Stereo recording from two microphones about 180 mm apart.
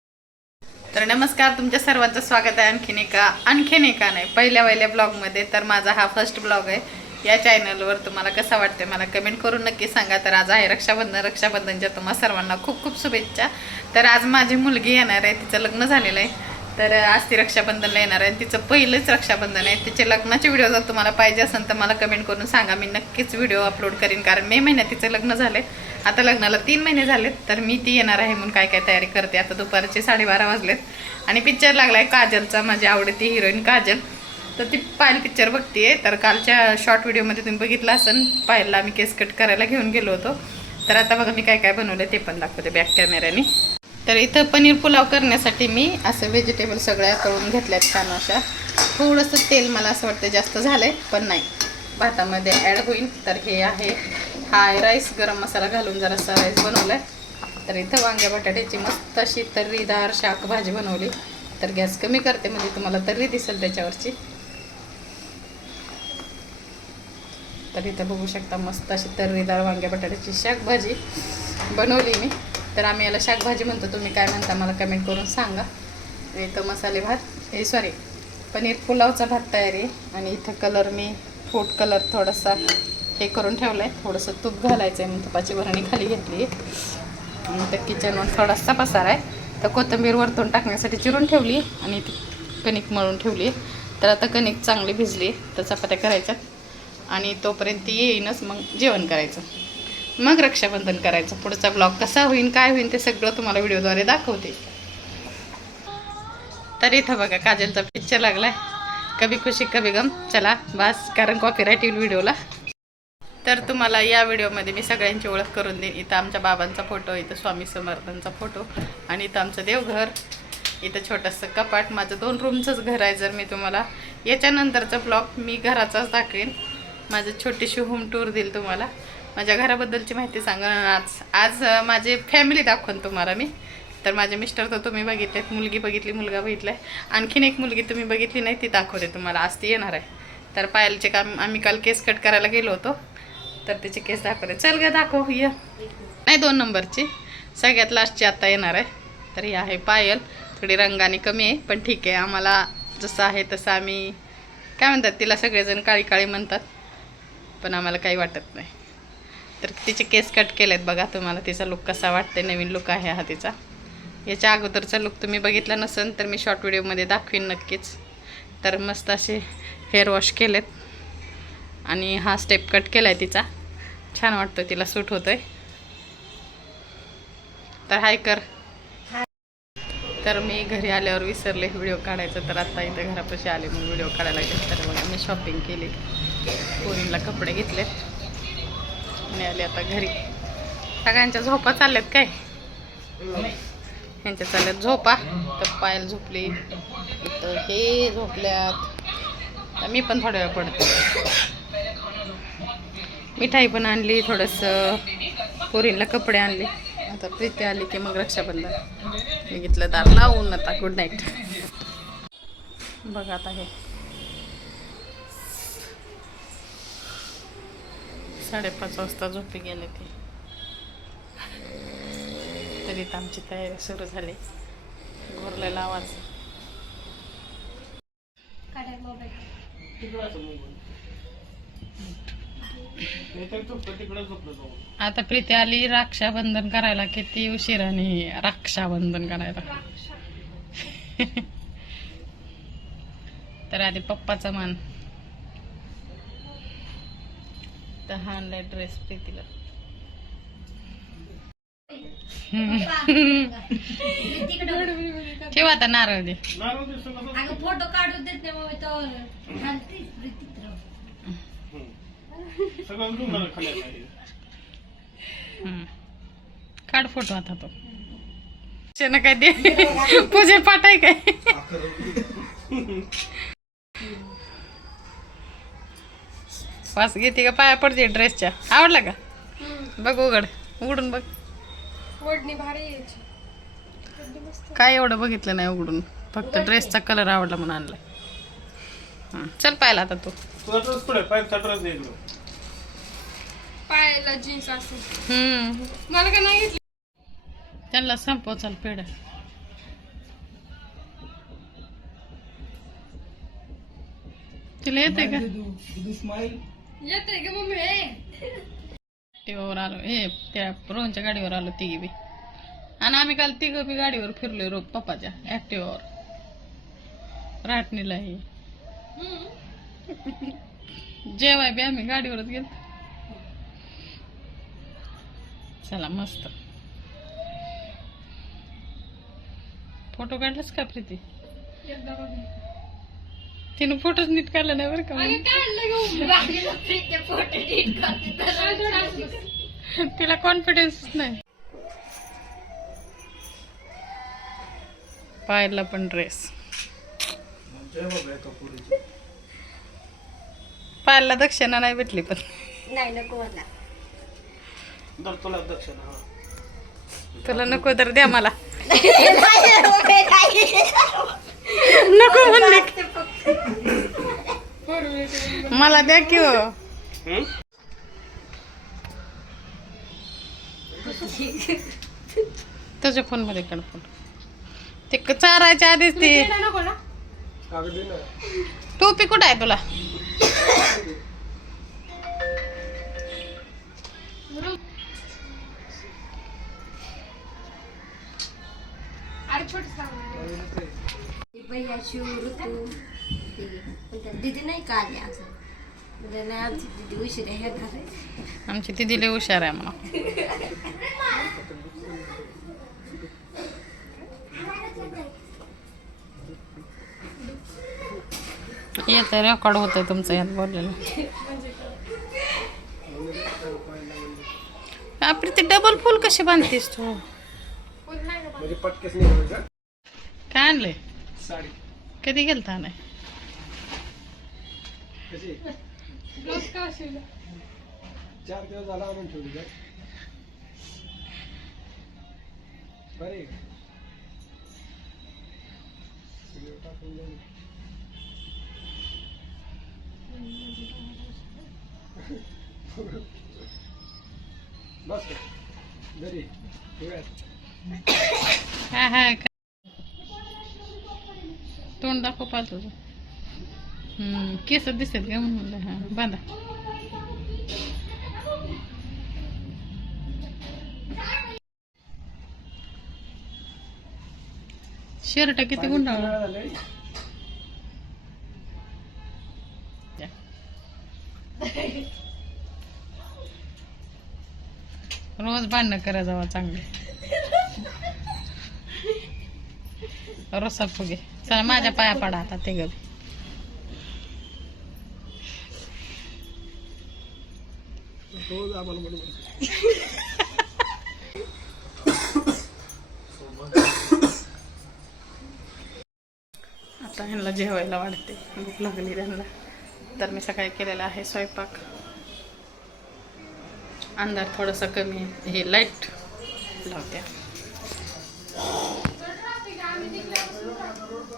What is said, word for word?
तर नमस्कार, तुमच्या सर्वांचं स्वागत आहे आणखीन एका आणखीन एका नाही पहिल्या पहिल्या ब्लॉगमध्ये. तर माझा हा फर्स्ट ब्लॉग आहे या चॅनलवर. तुम्हाला कसा वाटते मला कमेंट करून नक्की सांगा. तर आज आहे रक्षाबंधन. रक्षाबंधनच्या तुम्हा सर्वांना खूप खूप शुभेच्छा. तर आज माझी मुलगी येणार आहे, तिचं लग्न झालेलं आहे. तर आज ती रक्षाबंधनला येणार आहे, तिचं पहिलंच रक्षाबंधन आहे. तिचे लग्नाचे व्हिडिओ जर तुम्हाला पाहिजे असेल तर मला कमेंट करून सांगा, मी नक्कीच व्हिडिओ अपलोड करीन. कारण मे महिन्यात तिचं लग्न झालं आहे, आता लग्नाला तीन महिने झालेत. तर मी ती येणार आहे म्हणून काय काय तयारी करते. आता दुपारचे साडेबारा वाजलेत आणि पिक्चर लागला आहे काजलचा, माझी आवडती हिरोईन काजल. तर ती पायल पिक्चर बघते. तर कालच्या शॉर्ट व्हिडिओमध्ये तुम्ही बघितलं असेल, पायलला आम्ही केस कट करायला घेऊन गेलो होतो. तर आता बघा मी काय काय बनवलं ते पण दाखवते बॅक कॅमेऱ्याने. तर इथं पनीर पुलाव करण्यासाठी मी असं व्हेजिटेबल सगळ्या तळून घेतल्यात छान अशा. थोडंसं तेल मला असं वाटतं जास्त झालं आहे, पण नाही, भातामध्ये ॲड होईल. तर हे आहे हा राईस, गरम मसाला घालून जरासा राईस बनवला आहे. तर इथं वांग्या बटाट्याची मस्त अशी तर्रीदार शाक भाजी बनवली. तर गॅस कमी करते म्हणजे तुम्हाला तर्री दिसेल त्याच्यावरची. तर इथं बघू शकता मस्त अशी तर्रीदार वांग्या बटाट्याची शाक भाजी बनवली मी. तर आम्ही याला शाकभाजी म्हणतो, तुम्ही काय म्हणता मला कमेंट करून सांगा. इथं मसाले भात हे सॉरी पनीर पुलावचा भात तयार आहे. आणि इथं कलर मी फूड कलर थोडासा हे करून ठेवला आहे. थोडंसं तूप घालायचं आहे म्हणून तुपाची भरणी खाली घेतली आहे. तर किचनवर थोडासा पसारा आहे. तर कोथिंबीर वरतून टाकण्यासाठी चिरून ठेवली आणि ती कणिक मळून ठेवली आहे. तर आता कणिक चांगली भिजली, तर चपात्या करायच्यात आणि तोपर्यंत येईनच मग जेवण करायचं, मग रक्षाबंधन करायचं. पुढचा ब्लॉग कसा होईल काय होईल ते सगळं तुम्हाला व्हिडिओद्वारे दाखवते. तर इथं बघा काजलचा पिक्चर लागलाय, कभी खुशी कभी गम. चला बस, कारण कॉपीराईट येईल व्हिडिओला. तर तुम्हाला या व्हिडिओमध्ये मी सगळ्यांची ओळख करून देईन. इथं आमच्या बाबांचा फोटो, इथं स्वामी समर्थांचा फोटो आणि इथं आमचं देवघर. इथं छोटंसं कपाट. माझं दोन रूमचंच घर आहे. जर मी तुम्हाला याच्यानंतरचा ब्लॉग मी घराचाच दाखवेन. माझं छोटीशी होम टूर देईल तुम्हाला, माझ्या घराबद्दलची माहिती सांगा. आज आज माझे फॅमिली दाखवून तुम्हाला मी. तर माझे मिस्टर तर तुम्ही बघितलेत, मुलगी बघितली, मुलगा बघितला आहे, आणखीन एक मुलगी तुम्ही बघितली नाही ती दाखवते तुम्हाला. आज ती येणार आहे. तर पायलचे काम आम्ही काल केस कट करायला गेलो होतो, तर त्याचे केस दाखवले. चल ग दाखव. ये नाही दोन नंबरची सगळ्यात लास्टची आत्ता येणार आहे. तर ही आहे पायल, थोडी रंगाने कमी आहे पण ठीक आहे. आम्हाला जसं आहे तसं आम्ही काय म्हणतात, तिला सगळेजण काळी काळी म्हणतात पण आम्हाला काही वाटत नाही. तर तिचे केस कट केलेत बघा. तुम्हाला तिचा लुक कसा वाटते, नवीन लुक आहे हा तिचा. याच्या अगोदरचा लुक तुम्ही बघितला नसेल तर मी शॉर्ट व्हिडिओमध्ये दाखवीन नक्कीच. तर मस्त असे हेअर वॉश केलेत आणि हा स्टेप कट केला आहे तिचा. छान वाटतं, तिला सूट होतं आहे. तर हाय कर. तर मी घरी आल्यावर विसरले व्हिडिओ काढायचं, तर आत्ता इथं घरापाशी आले मग व्हिडिओ काढायला गेले. तर बघा मी शॉपिंग केली, पोरींना कपडे घेतले आणि आले आता घरी. सगळ्यांच्या झोपा चालल्यात काय, ह्यांच्या चालल्यात झोपा. तर पायल झोपली, इथं हे झोपल्यात. तर मी पण थोड्या वेळ पडते. मिठाई पण आणली, थोडंसं पोरींना कपडे आणले. आता प्रीती आली की मग रक्षाबंधन. मी घेतलं दार लावून. आता गुड नाईट. बघा आता हे साडेपाच वाजता झोपी गेले ते. तरी तर आमची तयारी सुरू झाली. घोरलेला आवाज. आता प्रीती आली रक्षाबंधन करायला. किती उशिराने रक्षाबंधन करायला. तर आधी पप्पाचा मान. तर हा आणलाय ड्रेस प्रीतीला. ठेवा आता नारळ दे. फोटो काढून देत काढ फोटो आता तो ना काय दे पूजे पाठ आहे काय वास घेते का पाया पडते ड्रेसच्या आवडला का बघ उघड उघडून बघ ओढणी भारी काय एवढं बघितलं नाही उघडून फक्त ड्रेसचा कलर आवडला म्हणून आणलाय चल पायला आता तू पायाला जीन्स असेल हम्म मला का नाही घेतली त्यांना संपव चल पेढा तिला येते का येते का मम्मी वर आलो हे त्या रोहनच्या गाडीवर आलो तिघी बी आणि आम्ही काल तिघं बी गाडीवर फिरलोय रोज पप्पाच्या ऍक्टिव्हावर राटणीला हे जेवाय बी आम्ही गाडीवरच गेलो चला मस्त फोटो काढलास का प्रीती तिने फोटोच नीट काढला नाही बरं का तिला कॉन्फिडन्सच नाही पायला पण ड्रेस पायला दक्षिणा नाही भेटली पण नाही नको तुला दक्षिणा तुला नको तर द्या मला नको म्हणले मला द्या की हो तुझ्या फोन मध्ये काढ फोटो ते चारायच्या आधीच ती टोपी कुठं आहे तुला दीदी नाही का आली आमची दीदी हुशार आहे आमची दीदी लय हुशार आहे म्हणा येत रेकॉर्ड होतंय तुमचं यात बोललेलं आपली ते डबल फुल कशी बांधतेस तू काय आणलंय साडी कधी गेलता नाही चार दिवस झाला आणून ठेवली काय बरे बस घरी हा हा तोंड दाखव पाहत तुझं हम्म केस दिसतात का म्हणून हा बांधा शर्ट किती गुंडाळलं रोज भांडणं करा जावा चांगले रोसा फुगे चला माझ्या पाया पडा आता ते गबी आता ह्यांना जेवायला वाढते भूक लागली त्यांना तर मी सकाळी केलेला आहे स्वयंपाक अंधार थोडासा कमी हे लाईट लावते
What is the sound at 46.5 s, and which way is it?
A woman's voice, 15° right (ahead or behind).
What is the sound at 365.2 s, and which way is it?
A woman's voice, centre (ahead or behind).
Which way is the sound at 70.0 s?
15° right (ahead or behind).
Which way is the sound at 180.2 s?
5° left (ahead or behind).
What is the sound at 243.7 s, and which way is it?
A woman's voice, 5° right (ahead or behind).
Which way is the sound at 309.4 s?
Centre (ahead or behind).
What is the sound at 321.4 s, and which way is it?
Speech, 5° left (ahead or behind).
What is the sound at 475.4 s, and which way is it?
A woman's voice, 5° right (ahead or behind).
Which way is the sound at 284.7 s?
15° left (ahead or behind).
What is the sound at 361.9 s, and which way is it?
A woman's voice, 10° left (ahead or behind).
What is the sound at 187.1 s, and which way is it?
Speech, centre (ahead or behind).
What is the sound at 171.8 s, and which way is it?
Speech, 5° left (ahead or behind).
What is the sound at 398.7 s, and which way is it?
Speech, 5° left (ahead or behind).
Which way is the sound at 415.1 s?
5° right (ahead or behind).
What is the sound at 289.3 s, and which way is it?
Speech, 10° left (ahead or behind).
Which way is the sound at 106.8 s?
Centre (ahead or behind).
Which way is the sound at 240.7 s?
Centre (ahead or behind).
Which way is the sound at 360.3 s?
45° left (ahead or behind).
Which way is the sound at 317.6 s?
5° left (ahead or behind).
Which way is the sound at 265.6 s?
Centre (ahead or behind).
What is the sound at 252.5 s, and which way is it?
A woman's voice, 5° right (ahead or behind).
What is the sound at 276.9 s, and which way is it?
A woman's voice, 5° right (ahead or behind).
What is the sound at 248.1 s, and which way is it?
A woman's voice, 15° right (ahead or behind).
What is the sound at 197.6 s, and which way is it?
Speech, 25° right (ahead or behind).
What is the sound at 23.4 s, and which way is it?
Speech, centre (ahead or behind).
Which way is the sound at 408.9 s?
10° right (ahead or behind).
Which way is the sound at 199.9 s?
Centre (ahead or behind).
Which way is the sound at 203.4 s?
5° left (ahead or behind).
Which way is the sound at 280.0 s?
Centre (ahead or behind).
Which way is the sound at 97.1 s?
Centre (ahead or behind).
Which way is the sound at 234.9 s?
5° right (ahead or behind).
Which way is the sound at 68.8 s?
15° right (ahead or behind).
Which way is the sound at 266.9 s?
Centre (ahead or behind).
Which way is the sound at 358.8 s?
50° left (ahead or behind).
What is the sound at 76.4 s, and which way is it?
A woman's voice, 15° right (ahead or behind).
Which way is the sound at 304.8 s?
10° left (ahead or behind).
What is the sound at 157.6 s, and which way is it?
A woman's voice, 5° left (ahead or behind).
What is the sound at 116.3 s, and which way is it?
Speech, 5° right (ahead or behind).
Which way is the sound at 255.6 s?
Centre (ahead or behind).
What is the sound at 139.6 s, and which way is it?
A woman's voice, 5° left (ahead or behind).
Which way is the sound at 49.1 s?
15° right (ahead or behind).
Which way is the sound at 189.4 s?
Centre (ahead or behind).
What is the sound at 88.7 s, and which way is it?
A woman's voice, 5° left (ahead or behind).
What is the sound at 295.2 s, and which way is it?
Speech, 5° left (ahead or behind).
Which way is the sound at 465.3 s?
5° left (ahead or behind).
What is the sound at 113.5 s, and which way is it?
A woman's voice, centre (ahead or behind).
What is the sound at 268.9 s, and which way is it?
A woman's voice, centre (ahead or behind).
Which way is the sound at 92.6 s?
Centre (ahead or behind).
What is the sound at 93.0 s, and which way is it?
A woman's voice, centre (ahead or behind).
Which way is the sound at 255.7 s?
Centre (ahead or behind).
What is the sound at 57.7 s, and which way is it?
A woman's voice, 10° right (ahead or behind).